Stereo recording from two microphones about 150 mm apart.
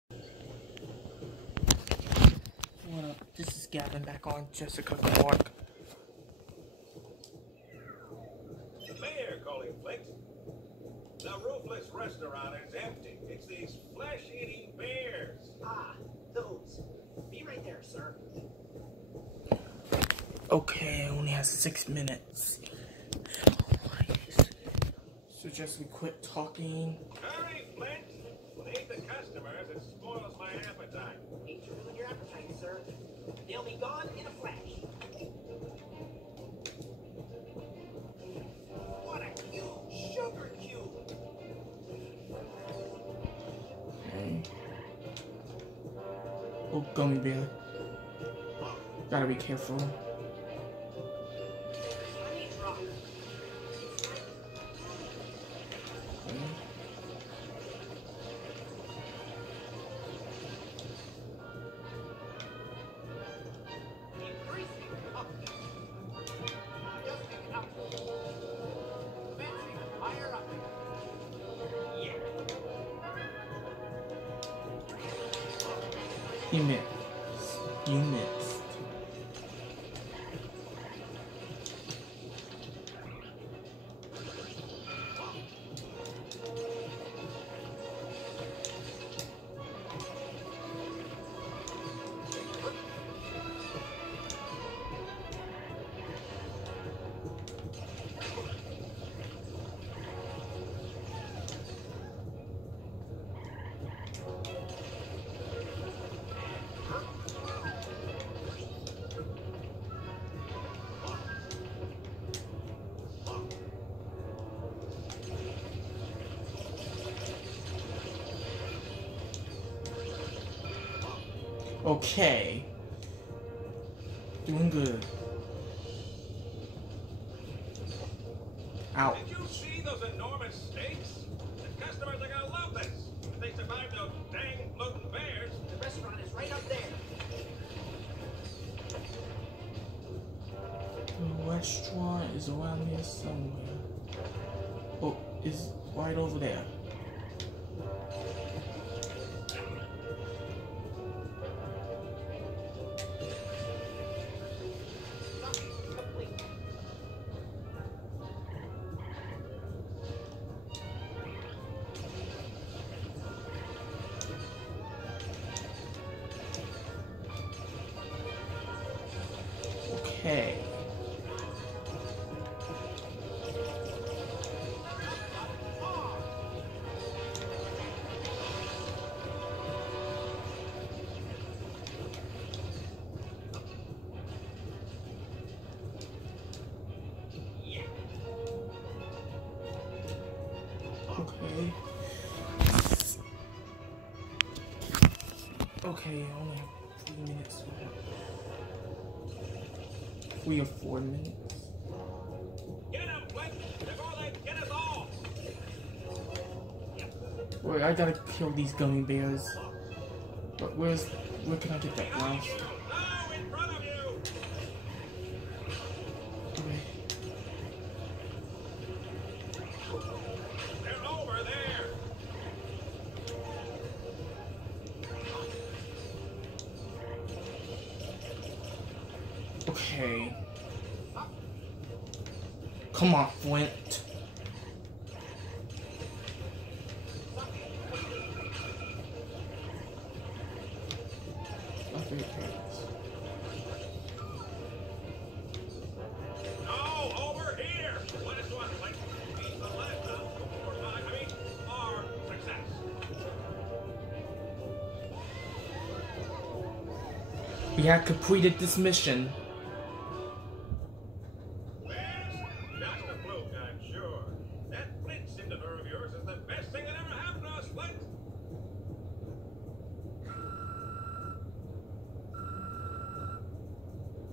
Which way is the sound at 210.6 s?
20° right (ahead or behind).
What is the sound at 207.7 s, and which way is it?
Speech, 20° right (ahead or behind).